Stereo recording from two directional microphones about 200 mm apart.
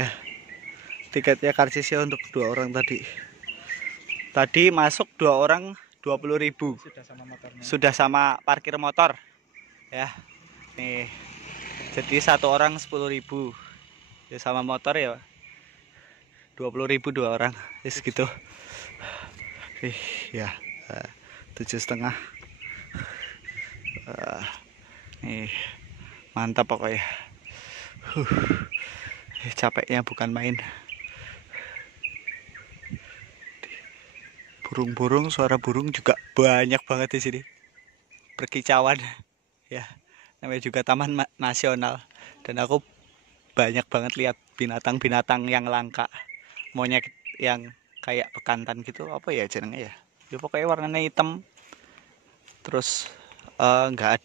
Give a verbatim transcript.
Tiketnya karcis ya untuk dua orang tadi. Tadi masuk dua orang dua puluh ribu. Sudah sama motornya. Sudah sama parkir motor. Ya. Nih. Jadi satu orang sepuluh ribu. Ya sama motor ya. dua puluh ribu dua orang. Wis gitu. Ih, ya. tujuh setengah. Uh, nih. Mantap pokoknya. Huh. Capeknya bukan main. Burung-burung, suara burung juga banyak banget di sini. Berkicauan. Ya, namanya juga taman nasional. Dan aku banyak banget lihat binatang-binatang yang langka. Monyet yang kayak bekantan gitu. Apa ya jenengnya ya? Ya pokoknya warnanya hitam. Terus nggak uh, ada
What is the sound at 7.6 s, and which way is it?
Speech, 15° right (ahead or behind).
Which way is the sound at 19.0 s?
5° right (ahead or behind).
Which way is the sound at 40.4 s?
35° right (ahead or behind).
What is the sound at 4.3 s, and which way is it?
Speech, 10° right (ahead or behind).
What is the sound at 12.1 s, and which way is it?
Speech, 20° right (ahead or behind).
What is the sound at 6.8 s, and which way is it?
Speech, 65° left (ahead or behind).